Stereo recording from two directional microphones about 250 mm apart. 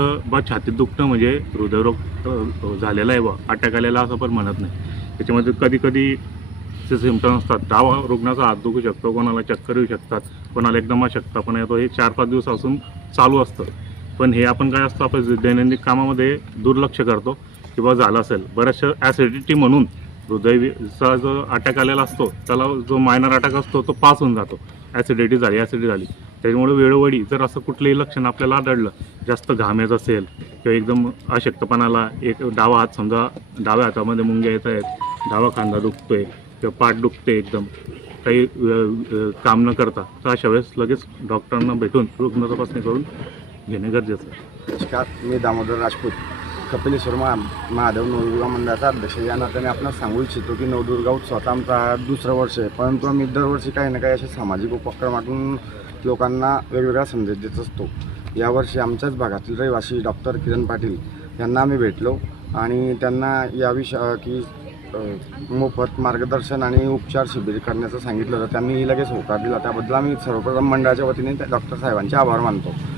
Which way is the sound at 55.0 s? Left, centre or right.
Centre.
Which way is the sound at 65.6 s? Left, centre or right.
Centre.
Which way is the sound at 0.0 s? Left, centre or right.
Centre.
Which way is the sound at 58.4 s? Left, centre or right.
Centre.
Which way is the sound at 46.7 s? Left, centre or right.
Centre.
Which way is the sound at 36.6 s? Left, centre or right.
Centre.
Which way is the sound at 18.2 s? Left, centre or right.
Centre.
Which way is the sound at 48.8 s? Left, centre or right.
Centre.